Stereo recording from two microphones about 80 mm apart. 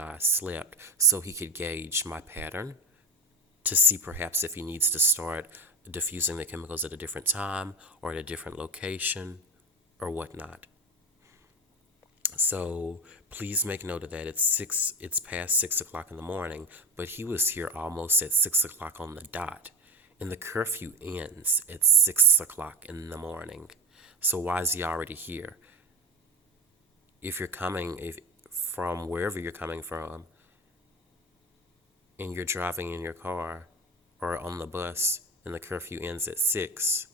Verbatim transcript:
I slept so he could gauge my pattern to see perhaps if he needs to start diffusing the chemicals at a different time or at a different location or whatnot. So please make note of that. It's six. It's past six o'clock in the morning, but he was here almost at six o'clock on the dot, and the curfew ends at six o'clock in the morning. So why is he already here? If you're coming if from wherever you're coming from, and you're driving in your car or on the bus, and the curfew ends at six,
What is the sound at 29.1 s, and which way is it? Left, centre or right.
Speech, right.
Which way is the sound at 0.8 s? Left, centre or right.
Right.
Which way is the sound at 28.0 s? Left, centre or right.
Right.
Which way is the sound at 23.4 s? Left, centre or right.
Centre.